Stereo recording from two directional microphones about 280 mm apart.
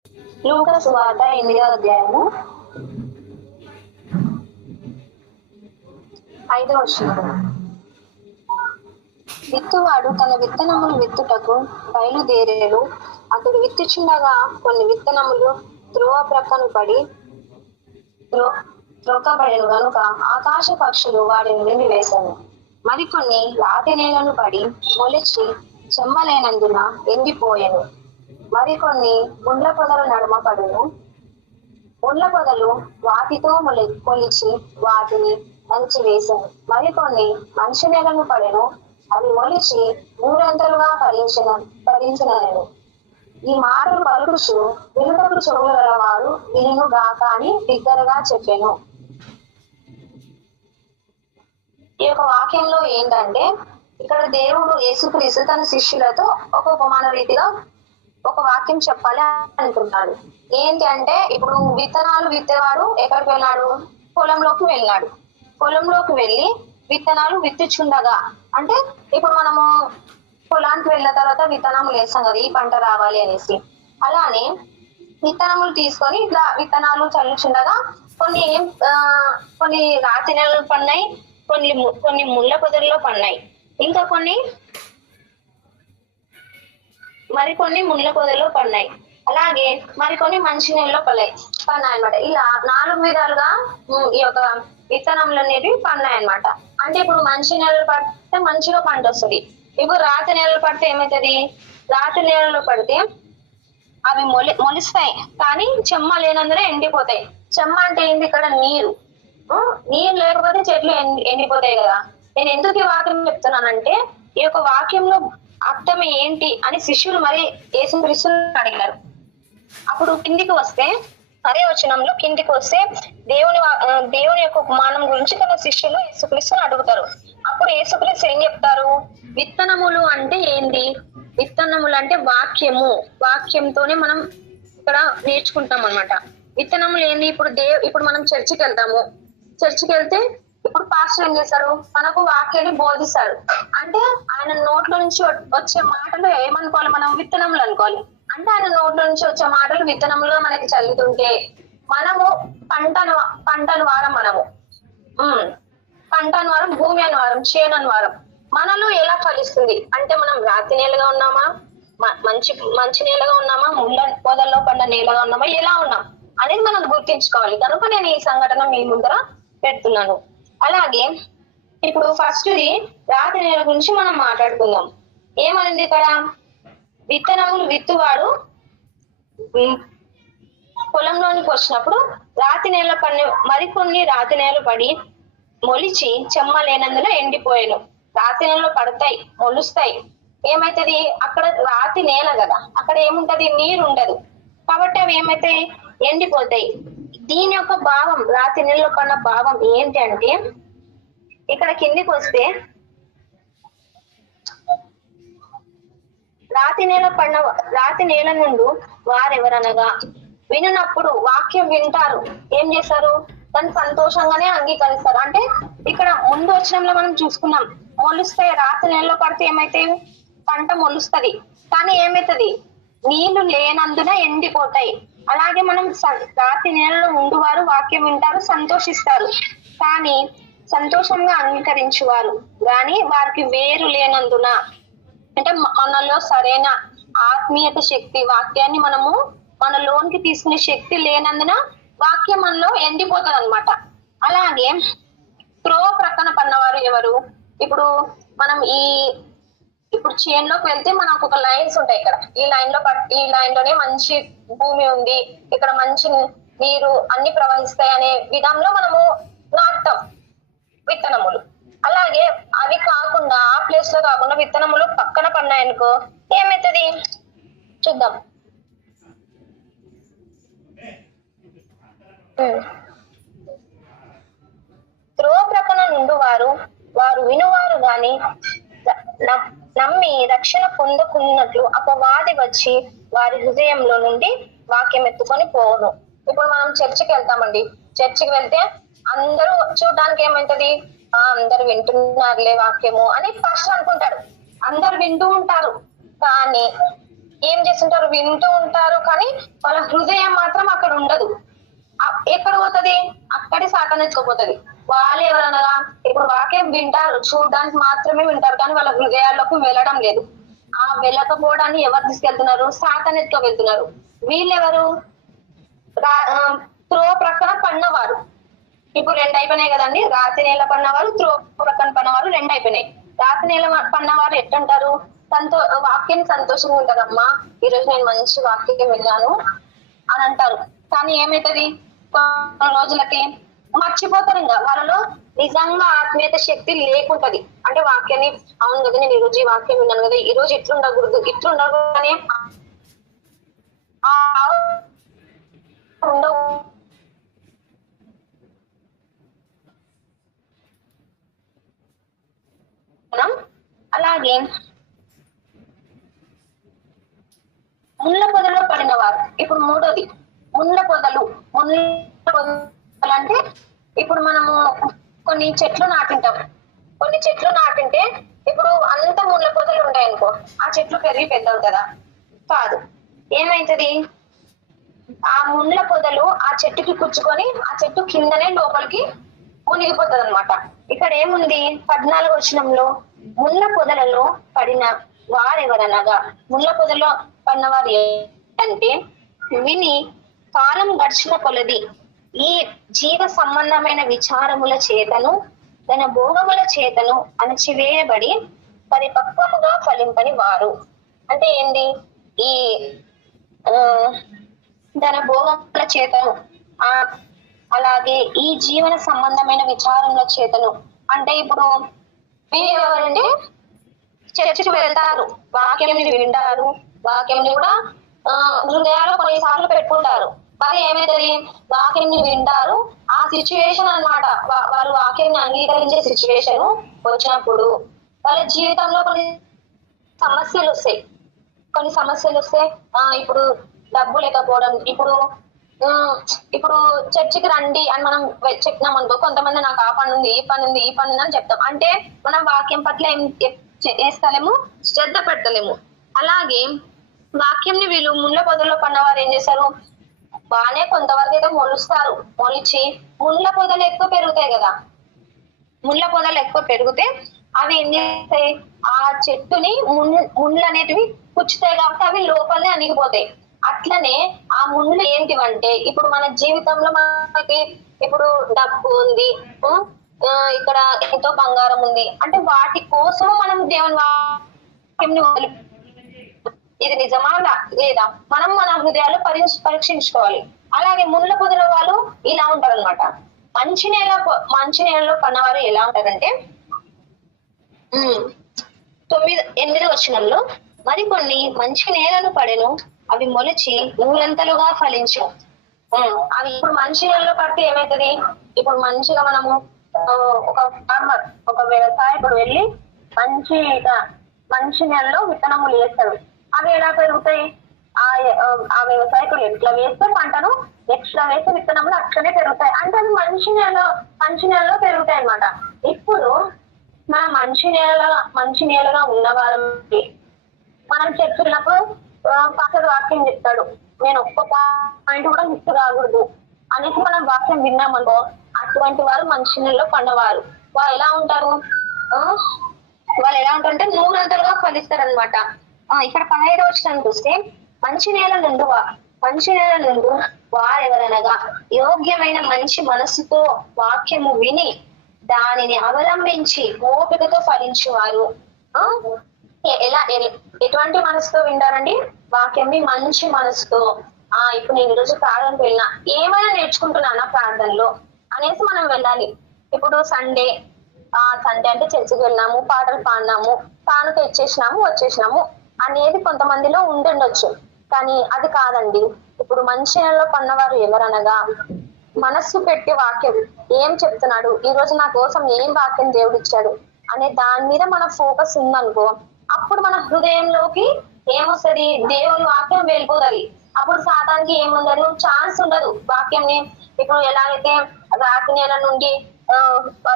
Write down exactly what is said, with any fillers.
లూకా సువార్త ఎనిమిదో అధ్యాయము ఐదో వచనం. విత్తువాడు తన విత్తనములు విత్తుటకు బయలుదేరేను. అతడు విత్తుచుండగా కొన్ని విత్తనములు త్రోవ ప్రక్కను పడి త్రొక్కబడెను కనుక ఆకాశ పక్షులు వాటిని నిండివేశాను. మరికొన్ని రాతి నేలను పడి మొలిచి చెమ్మలేనందున ఎండిపోయాను. మరికొన్ని ముండ్ల పొదల నడుమ పడును. ముండ్ల పొదలు వాటితో మొలి కొలిచి వాటిని నంచివేశాను. మరికొన్ని మనిషి నేలను పడెను. అవి మొలిచి మూడంతలుగా ఫలించిన ఫలించినను. ఈ మాటలు పలుకుచు వినుటకు చెవులు గలవారు వినును గాక అని బిగ్గరగా చెప్పాను. ఈ యొక్క వాక్యంలో ఏంటంటే, ఇక్కడ దేవుడు యేసుక్రీస్తు తన శిష్యులతో ఒక ఉపమాన రీతిగా ఒక వాక్యం చెప్పాలి అనుకుంటున్నాడు. ఏంటి అంటే, ఇప్పుడు విత్తనాలు విత్తేవాడు ఎక్కడికి వెళ్ళాడు? పొలంలోకి వెళ్ళాడు. పొలంలోకి వెళ్ళి విత్తనాలు విత్తుచుండగా, అంటే ఇప్పుడు మనము పొలానికి వెళ్ళిన తర్వాత విత్తనాలు వేస్తాం కదా, ఈ పంట రావాలి అనేసి. అలానే విత్తనములు తీసుకొని ఇట్లా విత్తనాలు చల్లుచుండగా కొన్ని ఆ కొన్ని రాతి నెలలు పడినాయి, కొన్ని కొన్ని ముళ్ళ పొదల్లో పడినాయి, ఇంకా కొన్ని మరికొన్ని ముళ్ళ పొదల్లో పడినాయి, అలాగే మరికొన్ని మంచి నీళ్ళలో పడినాయి పడినాయి అనమాట. ఇలా నాలుగు విధాలుగా ఈ యొక్క విత్తనములు అనేవి పడినాయి అనమాట. అంటే ఇప్పుడు మంచి నీళ్ళు పడితే మంచిగా పంట వస్తుంది. ఇప్పుడు రాతి నీళ్ళు పడితే ఏమవుతుంది? రాతి నీళ్ళలో పడితే అవి మొలి మొలిస్తాయి కానీ చెమ్మ లేనందున ఎండిపోతాయి. చెమ్మ అంటే ఏంటి? ఇక్కడ నీరు. నీరు లేకపోతే చెట్లు ఎండిపోతాయి కదా. నేను ఎందుకు ఈ వాక్యం చెప్తున్నానంటే, ఈ యొక్క వాక్యంలో అర్థం ఏంటి అని శిష్యులు మరి యేసుక్రీస్తుని అడిగారు. అప్పుడు కిందికి వస్తే, అదే వచనంలో కిందికి వస్తే దేవుని దేవుని యొక్క ఉపమానం గురించి తన శిష్యులు యేసుక్రీస్తుని అడుగుతారు. అప్పుడు యేసుక్రీస్తు ఏం చెప్తారు? విత్తనములు అంటే ఏంటి? విత్తనములు అంటే వాక్యము. వాక్యంతోనే మనం ఇక్కడ నేర్చుకుంటాం అనమాట. విత్తనములు ఏంటి? ఇప్పుడు దేవ్ ఇప్పుడు మనం చర్చికి వెళ్తాము. చర్చికి వెళ్తే ఇప్పుడు పాస్టర్ ఏం చేస్తారు? మనకు వాక్యాన్ని బోధిస్తారు. అంటే ఆయన నోట్ల నుంచి వచ్చే మాటలు ఏమనుకోవాలి? మనం విత్తనములు అనుకోవాలి. అంటే ఆయన నోట్ల నుంచి వచ్చే మాటలు విత్తనములుగా మనకి చల్లుతుంటే మనము పంటను పంటను వారం మనము పంట అనువారం, భూమి అనువారం, చేను అనువారం మనలో ఎలా ఫలిస్తుంది అంటే, మనం రాతి నేలగా ఉన్నామా, మంచి మంచి నేలగా ఉన్నామా, ముళ్ళ పొదల్లో పడిన నేలగా ఉన్నామా, ఎలా ఉన్నాం అనేది మనం గుర్తించుకోవాలి. కనుక నేను ఈ సంఘటన మీ ముందర పెడుతున్నాను. అలాగే ఇప్పుడు ఫస్ట్ది రాతి నేల గురించి మనం మాట్లాడుకుందాం. ఏమనింది ఇక్కడ? విత్తనములు విత్తువాడు పొలంలోనికి వచ్చినప్పుడు రాతి నేల పడిన మరికొన్ని రాతి నేలలు పడి మొలిచి చెమ్మ లేనందున ఎండిపోయాను. రాతి నేలలో పడతాయి, మొలుస్తాయి. ఏమైతుంది? అక్కడ రాతి నేల కదా, అక్కడ ఏముంటది? నీరు ఉండదు. కాబట్టి అవి ఏమైతాయి? ఎండిపోతాయి. దీని యొక్క భావం, రాతి నేలలో పడిన భావం ఏంటి అంటే, ఇక్కడ కిందికి వస్తే రాతి నేల పడిన రాతి నేల నుండి వారెవరనగా వినున్నప్పుడు వాక్యం వింటారు. ఏం చేస్తారు? దాన్ని సంతోషంగానే అంగీకరిస్తారు. అంటే ఇక్కడ ముందు వచనంలో మనం చూసుకున్నాం, మొలుస్తాయి. రాతి నేలలో పడితే ఏమైతే? పంట మొలుస్తుంది. కానీ ఏమైతుంది? నీళ్లు లేనందున ఎండిపోతాయి. అలాగే మనం రాతి నేలలో ఉండువారు వాక్యం వింటారు, సంతోషిస్తారు, కానీ సంతోషంగా అంగీకరించువారు కానీ వారికి వేరు లేనందున, అంటే మనలో సరైన ఆత్మీయత శక్తి, వాక్యాన్ని మనము మన లోనికి తీసుకునే శక్తి లేనందున వాక్యం మనలో ఎండిపోతుంది అనమాట. అలాగే త్రోవ ప్రక్కన పడినవారు ఎవరు? ఇప్పుడు మనం ఈ ఇప్పుడు చేనులోకి వెళ్తే మనకు ఒక లైన్స్ ఉంటాయి. ఇక్కడ ఈ లైన్ లో ఈ లైన్ లోనే మంచి భూమి ఉంది, ఇక్కడ మంచి నీరు అన్ని ప్రవహిస్తాయి అనే విధంలో మనము నాటుతాం విత్తనములు. అలాగే అవి కాకుండా ఆ ప్లేస్ లో కాకుండా విత్తనములు పక్కన పడినాయనుకో ఏమైతుంది? చూద్దాం. త్రోవ ప్రక్కన నుండి వారు వారు వినువారు గాని నమ్మి రక్షణ పొందుకున్నట్లు అపవాది వచ్చి వారి హృదయంలో నుండి వాక్యం ఎత్తుకొని పోవును. ఇప్పుడు మనం చర్చికి వెళ్తామండి. చర్చికి వెళ్తే అందరూ చూడడానికి ఏమైంటది? ఆ అందరు వింటున్నారులే వాక్యము అని ఫస్ట్ అనుకుంటారు. అందరు వింటూ ఉంటారు, కానీ ఏం చేస్తుంటారు, వింటూ ఉంటారు కానీ వాళ్ళ హృదయం మాత్రం అక్కడ ఉండదు. ఎక్కడ పోతుంది, అక్కడే సాకనెచ్చుకోపోతుంది. వాళ్ళు ఎవరనగా ఇప్పుడు వాక్యం వింటారు, చూడడానికి మాత్రమే వింటారు కానీ వాళ్ళ హృదయాల్లోకి వెళ్ళడం లేదు. ఆ వెళ్ళకపోవడాన్ని ఎవరు తీసుకెళ్తున్నారు, సాతాను ఎత్తుకు వెళ్తున్నారు. వీళ్ళెవరు, త్రో ప్రక్కన పన్నవారు. ఇప్పుడు రెండు అయిపోయినాయి కదండి, రాతి నేల పన్నవారు, త్రో ప్రక్కన పన్నవారు రెండు అయిపోయినాయి. రాతి నేల పన్నవారు ఎట్లంటారు, సంతో వాక్యం సంతోషంగా ఉంటారమ్మా, ఈ రోజు నేను మంచి వాక్యం విన్నాను అని అంటారు. కానీ ఏమైతుంది, కొన్ని రోజులకి మర్చిపోతారు. ఇంకా వాళ్ళలో నిజంగా ఆత్మీయత శక్తి లేకుంటది. అంటే వాక్యాన్ని అవును కదా నేను ఈ రోజు ఈ వాక్యం విన్నాను కదా, ఈ రోజు ఇట్లుండకూడదు ఇట్లుండకూడదు అని ఉండవు. అలాగే ముళ్ళ పొదలో పడిన వారు. ఇప్పుడు మూడోది ముళ్ళ పొదలు. ముళ్ళ పొదలు అంటే ఇప్పుడు మనము కొన్ని చెట్లు నాటింటాం. కొన్ని చెట్లు నాటింటే ఇప్పుడు అంత ముళ్ళ పొదలు ఉంటాయి అనుకో, ఆ చెట్లు పెరిగి పెద్ద అవుతుందా? కాదు. ఏమైతుంది, ఆ ముళ్ళ పొదలు ఆ చెట్టుకి కుచ్చుకొని ఆ చెట్టు కిందనే లోపలికి మునిగిపోతుంది అనమాట. ఇక్కడ ఏముంది పద్నాలుగు వచనంలో, ముళ్ళ పొదలలో పడిన వారెవరనగా, ముళ్ళ పొదలో పడిన వారు అంటే విని కాలం గడిచిన కొలది ఈ జీవ సంబంధమైన విచారముల చేతను తన భోగముల చేతను అణచివేయబడి పరిపక్వముగా ఫలింపని వారు. అంటే ఏంది, ఈ ఆ తన భోగముల చేతను ఆ అలాగే ఈ జీవన సంబంధమైన విచారముల చేతను అంటే ఇప్పుడు వీరెవరంటే చర్చికి వెళ్తారు, వాక్యం వింటారు, వాక్యం కూడా ఆ హృదయాలు కొన్నిసార్లు పెట్టుకుంటారు. మరి ఏమైతుంది, వాక్యం వింటారు, ఆ సిచ్యువేషన్ అనమాట వాళ్ళు వాక్యాన్ని అంగీకరించే సిచ్యువేషన్ వచ్చినప్పుడు వాళ్ళ జీవితంలో కొన్ని సమస్యలు వస్తాయి. కొన్ని సమస్యలు వస్తే ఆ ఇప్పుడు డబ్బు లేకపోవడం, ఇప్పుడు ఇప్పుడు చర్చికి రండి అని మనం చెప్తున్నాం అనుకో, కొంతమంది నాకు ఆ పని ఉంది ఈ పని ఉంది ఈ పని ఉంది అని చెప్తాం. అంటే మనం వాక్యం పట్ల ఏం చేస్తలేము, శ్రద్ధ పెడతలేము. అలాగే వాక్యంని వీళ్ళు ముళ్ళ పొదల్లో పన్నవారు ఏం చేస్తారు, బాగానే కొంతవరకు అయితే మొలుస్తారు, మొలిచి ముళ్ళ పొదలు ఎక్కువ పెరుగుతాయి కదా, ముళ్ళ పొదలు ఎక్కువ పెరిగితే అవి ఏం చేస్తాయి, ఆ చెట్టుని ముళ్ళు అనేటివి పుచ్చుతాయి కాబట్టి అవి లోపలనే అణిగిపోతాయి. అట్లనే ఆ ముళ్ళు ఏంటివంటే ఇప్పుడు మన జీవితంలో మనకి ఇప్పుడు డబ్బు ఉంది, ఇక్కడ ఎంతో బంగారం ఉంది అంటే వాటి కోసం మనం దేవుని వాక్యం ఇది నిజమా లేదా మనం మన హృదయాలు పరీక్ష పరీక్షించుకోవాలి. అలాగే ముళ్ళ పొదల వాళ్ళు ఇలా ఉంటారు అనమాట. మంచి నేల మంచి నేలలో పన్నవారు ఎలా ఉంటారంటే తొమ్మిది ఎనిమిది వచనంలో, మరికొన్ని మంచి నేలను పడెను, అవి మొలిచి నూరంతలుగా ఫలించు. అవి ఇప్పుడు మంచి నేలలో పడితే ఏమైతుంది, ఇప్పుడు మంచిగా మనము ఒక ఫార్మర్ ఒక వ్యవసాయకుడు వెళ్ళి మంచిగా మంచి నేలలో విత్తనములు వేస్తాడు. అవి ఎలా పెరుగుతాయి, ఆ ఆ వ్యవసాయకుడు ఎట్లా వేస్తే పంటను ఎట్లా వేస్తే విత్తనములు అట్లనే పెరుగుతాయి. అంటే అవి మంచి నేలలో మంచి నేలలో పెరుగుతాయి అన్నమాట. ఇప్పుడు మనం మంచి నేల మంచి నేలగా ఉన్న వారికి మనం చెప్తున్నప్పుడు పాస్టర్ వాక్యం చెప్తాడు, నేను ఒక్క పాయింట్ కూడా మిస్ కాకూడదు అనేసి మనం వాక్యం విన్నామనుకో, అటువంటి వారు మంచి నేలలో పండవారు. వాళ్ళు ఎలా ఉంటారు, వాళ్ళు ఎలా ఉంటారంటే నూరంతలుగా ఫలిస్తారు అనమాట. ఇక్కడ పదహైదు వచనాన్ని చూస్తే, మంచి నేల నుండి మంచి నేల నుండి వారెవరనగా యోగ్యమైన మంచి మనస్సుతో వాక్యము విని దానిని అవలంబించి ఓపికతో ఫలించేవారు. ఎలా ఎటువంటి మనసుతో వింటారండి, వాక్యాన్ని మంచి మనసుతో. ఆ ఇప్పుడు నేను ఈరోజు ప్రార్థనకు వెళ్ళినా ఏమైనా నేర్చుకుంటున్నానా ప్రార్థనలో అనేసి మనం వెళ్ళాలి. ఇప్పుడు సండే ఆ సండే అంటే చర్చికి వెళ్ళినాము, పాటలు పాడినాము, కానుక ఇచ్చేసినాము వచ్చేసినాము అనేది కొంతమందిలో ఉండుండొచ్చు. కానీ అది కాదండి. ఇప్పుడు మంచి నెలలో పన్నవారు ఎవరనగా మనస్సు పెట్టి వాక్యం ఏం చెప్తున్నాడు, ఈ రోజు నా కోసం ఏం వాక్యం దేవుడు ఇచ్చాడు అనే దాని మీద మన ఫోకస్ ఉందనుకో, అప్పుడు మన హృదయంలోకి ఏమొస్తుంది, దేవుని వాక్యం వెళ్ళిపోతుంది. అప్పుడు సాతానికి ఏముండదు, ఛాన్స్ ఉండదు వాక్యంని. ఇప్పుడు ఎలాగైతే రాతి నేల నుండి ఆ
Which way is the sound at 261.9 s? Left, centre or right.
Right.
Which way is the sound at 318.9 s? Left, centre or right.
Right.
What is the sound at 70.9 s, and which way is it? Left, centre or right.
A woman's voice, right.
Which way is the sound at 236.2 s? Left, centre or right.
Right.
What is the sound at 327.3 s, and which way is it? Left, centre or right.
A woman's voice, right.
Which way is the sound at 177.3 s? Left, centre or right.
Right.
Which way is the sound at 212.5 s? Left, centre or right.
Right.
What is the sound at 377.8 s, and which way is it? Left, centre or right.
A woman's voice, right.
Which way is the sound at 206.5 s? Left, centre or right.
Right.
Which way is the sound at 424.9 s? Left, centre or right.
Right.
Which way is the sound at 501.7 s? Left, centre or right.
Right.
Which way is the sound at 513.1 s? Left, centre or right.
Right.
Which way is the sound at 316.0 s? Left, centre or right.
Right.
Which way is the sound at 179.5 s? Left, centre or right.
Right.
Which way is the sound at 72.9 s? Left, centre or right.
Right.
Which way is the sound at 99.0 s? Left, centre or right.
Right.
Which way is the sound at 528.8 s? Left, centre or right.
Right.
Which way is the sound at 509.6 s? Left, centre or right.
Right.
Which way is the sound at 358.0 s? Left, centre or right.
Right.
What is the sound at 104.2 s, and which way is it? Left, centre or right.
A woman's voice, right.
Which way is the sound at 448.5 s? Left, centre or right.
Right.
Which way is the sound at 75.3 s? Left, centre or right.
Right.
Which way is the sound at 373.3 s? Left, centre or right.
Right.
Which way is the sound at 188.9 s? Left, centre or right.
Right.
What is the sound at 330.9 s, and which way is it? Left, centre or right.
A woman's voice, right.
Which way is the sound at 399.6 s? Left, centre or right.
Right.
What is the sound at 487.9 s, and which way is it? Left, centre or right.
A woman's voice, right.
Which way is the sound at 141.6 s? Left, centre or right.
Right.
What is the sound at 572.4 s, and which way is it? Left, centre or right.
A woman's voice, right.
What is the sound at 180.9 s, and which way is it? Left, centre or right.
A woman's voice, right.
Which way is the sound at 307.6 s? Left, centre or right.
Right.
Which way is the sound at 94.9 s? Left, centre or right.
Right.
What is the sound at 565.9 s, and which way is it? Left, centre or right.
A woman's voice, right.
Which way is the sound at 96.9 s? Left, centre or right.
Right.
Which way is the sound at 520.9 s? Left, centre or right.
Right.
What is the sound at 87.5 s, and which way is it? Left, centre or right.
A woman's voice, right.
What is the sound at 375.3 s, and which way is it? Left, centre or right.
A woman's voice, right.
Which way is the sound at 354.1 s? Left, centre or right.
Right.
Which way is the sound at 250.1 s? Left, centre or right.
Right.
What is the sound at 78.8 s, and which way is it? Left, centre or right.
A woman's voice, right.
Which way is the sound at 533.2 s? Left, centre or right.
Right.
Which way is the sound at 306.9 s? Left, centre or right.
Right.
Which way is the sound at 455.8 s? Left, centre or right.
Right.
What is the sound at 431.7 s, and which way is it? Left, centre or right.
A woman's voice, right.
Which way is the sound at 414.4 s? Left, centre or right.
Right.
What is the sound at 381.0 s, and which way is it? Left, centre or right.
A woman's voice, right.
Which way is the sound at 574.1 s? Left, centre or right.
Right.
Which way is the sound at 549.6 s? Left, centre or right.
Right.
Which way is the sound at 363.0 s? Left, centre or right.
Right.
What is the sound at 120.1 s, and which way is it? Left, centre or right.
A woman's voice, right.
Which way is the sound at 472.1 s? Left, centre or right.
Right.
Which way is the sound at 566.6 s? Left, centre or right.
Right.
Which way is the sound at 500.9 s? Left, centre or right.
Right.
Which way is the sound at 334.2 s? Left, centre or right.
Right.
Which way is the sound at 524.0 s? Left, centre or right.
Right.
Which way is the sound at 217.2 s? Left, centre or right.
Right.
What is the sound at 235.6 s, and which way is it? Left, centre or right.
A woman's voice, right.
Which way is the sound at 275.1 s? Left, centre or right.
Right.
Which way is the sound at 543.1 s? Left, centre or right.
Right.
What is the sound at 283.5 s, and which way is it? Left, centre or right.
A woman's voice, right.